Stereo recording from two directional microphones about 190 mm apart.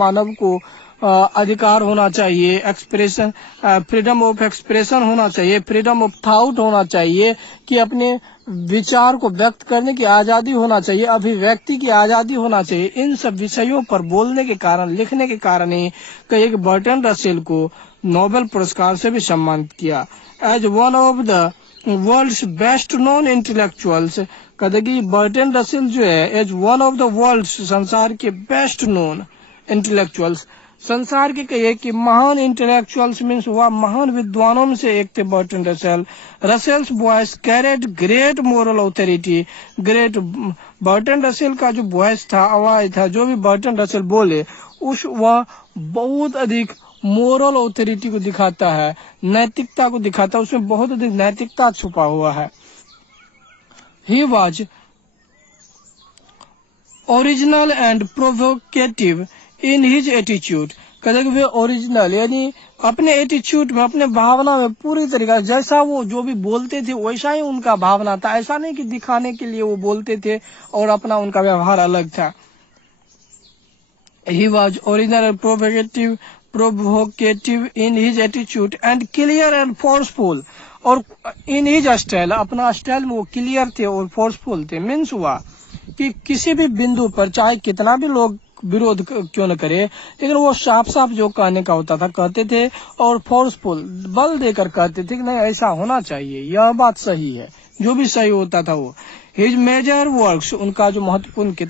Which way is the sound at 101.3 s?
45° left (ahead or behind).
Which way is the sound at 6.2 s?
25° left (ahead or behind).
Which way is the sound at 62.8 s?
40° left (ahead or behind).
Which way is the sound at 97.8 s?
45° left (ahead or behind).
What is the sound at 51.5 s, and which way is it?
Speech, 25° left (ahead or behind).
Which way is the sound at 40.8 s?
40° left (ahead or behind).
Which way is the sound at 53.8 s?
30° left (ahead or behind).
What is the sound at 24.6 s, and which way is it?
A man's voice, 30° left (ahead or behind).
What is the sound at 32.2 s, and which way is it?
A man's voice, 30° left (ahead or behind).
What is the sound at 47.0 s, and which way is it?
Speech, 30° left (ahead or behind).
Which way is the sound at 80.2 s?
25° left (ahead or behind).